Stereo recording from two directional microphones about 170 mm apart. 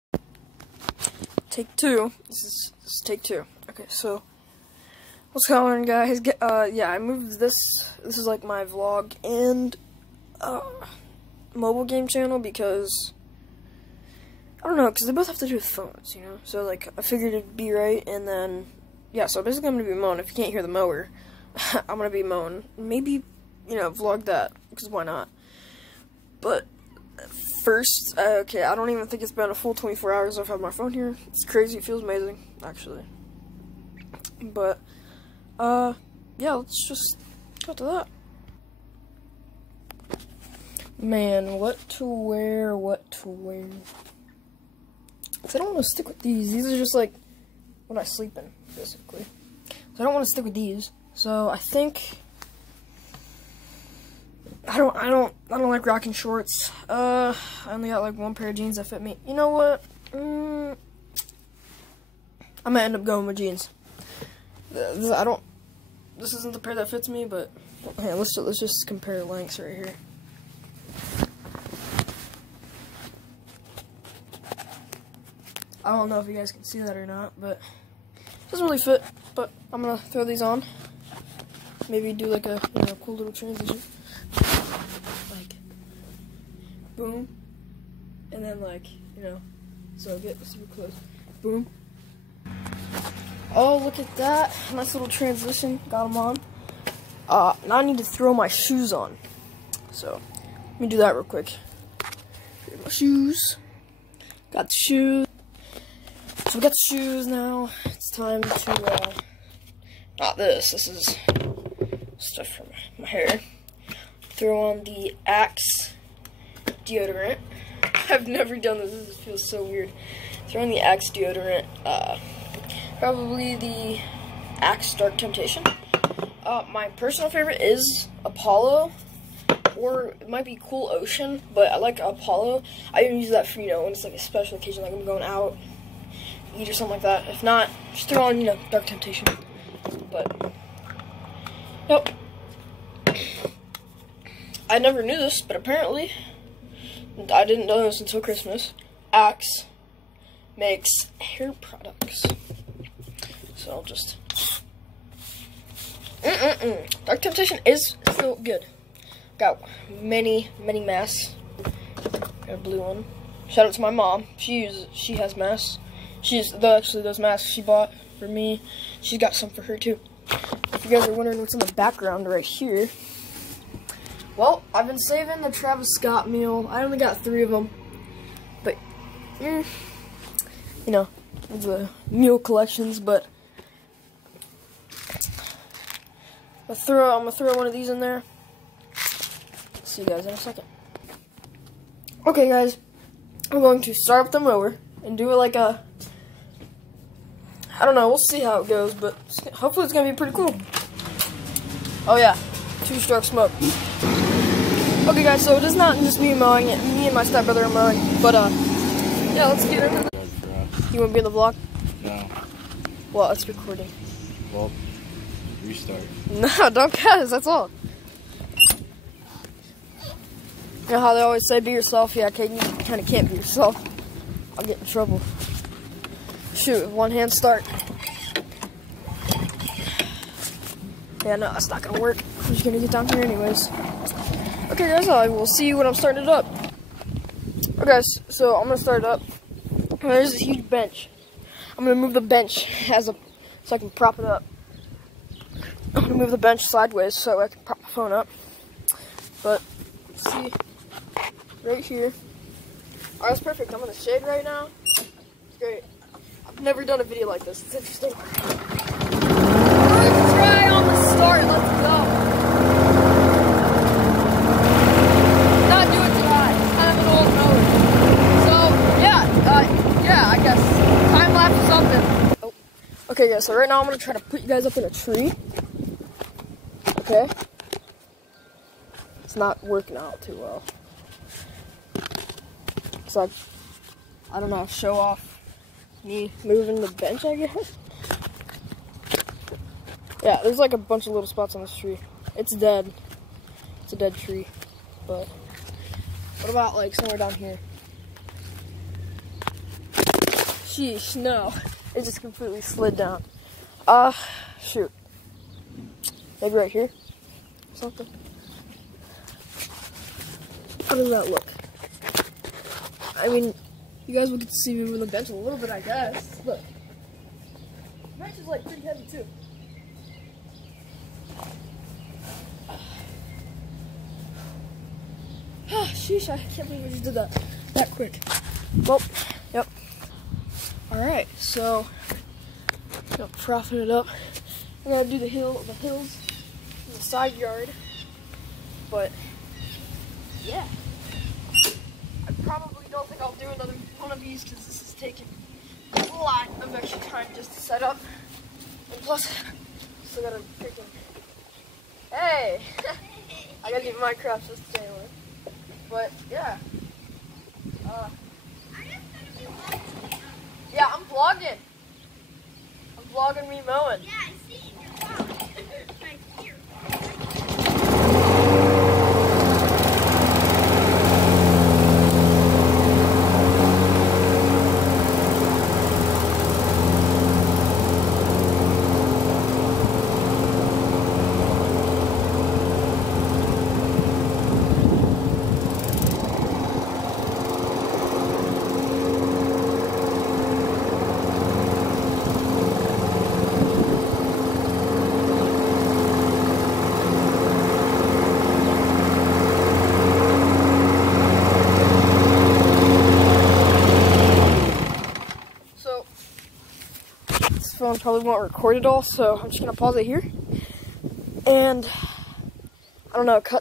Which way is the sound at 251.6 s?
25° left (ahead or behind).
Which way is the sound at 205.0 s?
5° left (ahead or behind).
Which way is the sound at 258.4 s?
25° right (ahead or behind).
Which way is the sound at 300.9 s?
40° left (ahead or behind).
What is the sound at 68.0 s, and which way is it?
Speech, 15° right (ahead or behind).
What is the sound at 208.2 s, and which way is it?
Speech, 35° left (ahead or behind).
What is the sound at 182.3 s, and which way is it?
Speech, 15° left (ahead or behind).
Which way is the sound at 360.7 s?
5° left (ahead or behind).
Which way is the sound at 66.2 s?
Centre (ahead or behind).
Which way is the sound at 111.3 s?
40° right (ahead or behind).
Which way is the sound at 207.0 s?
10° left (ahead or behind).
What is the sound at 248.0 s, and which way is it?
Speech, 5° left (ahead or behind).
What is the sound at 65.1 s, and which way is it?
Speech, 20° left (ahead or behind).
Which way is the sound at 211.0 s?
15° left (ahead or behind).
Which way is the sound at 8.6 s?
15° right (ahead or behind).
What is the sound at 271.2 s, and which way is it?
Vehicle, 15° left (ahead or behind).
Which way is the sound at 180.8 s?
5° left (ahead or behind).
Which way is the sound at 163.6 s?
5° left (ahead or behind).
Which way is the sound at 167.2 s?
15° left (ahead or behind).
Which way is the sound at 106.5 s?
10° left (ahead or behind).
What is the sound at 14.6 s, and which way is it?
Speech, centre (ahead or behind).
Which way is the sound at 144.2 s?
Centre (ahead or behind).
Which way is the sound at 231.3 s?
Centre (ahead or behind).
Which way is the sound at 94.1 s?
20° left (ahead or behind).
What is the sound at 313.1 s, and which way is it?
Speech, 30° left (ahead or behind).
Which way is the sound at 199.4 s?
10° left (ahead or behind).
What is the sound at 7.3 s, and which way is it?
A woman's voice, 10° left (ahead or behind).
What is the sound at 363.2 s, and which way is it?
Speech, 5° left (ahead or behind).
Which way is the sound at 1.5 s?
5° left (ahead or behind).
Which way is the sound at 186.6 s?
10° left (ahead or behind).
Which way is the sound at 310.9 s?
40° left (ahead or behind).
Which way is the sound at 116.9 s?
5° right (ahead or behind).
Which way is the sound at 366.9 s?
20° right (ahead or behind).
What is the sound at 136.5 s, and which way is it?
Speech, centre (ahead or behind).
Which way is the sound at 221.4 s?
10° left (ahead or behind).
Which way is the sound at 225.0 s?
15° left (ahead or behind).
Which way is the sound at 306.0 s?
30° left (ahead or behind).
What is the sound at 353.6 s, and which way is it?
Speech, 10° left (ahead or behind).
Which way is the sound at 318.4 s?
10° right (ahead or behind).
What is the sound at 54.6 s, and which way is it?
Speech, 5° left (ahead or behind).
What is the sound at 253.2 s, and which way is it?
Speech, 10° left (ahead or behind).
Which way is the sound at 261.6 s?
20° right (ahead or behind).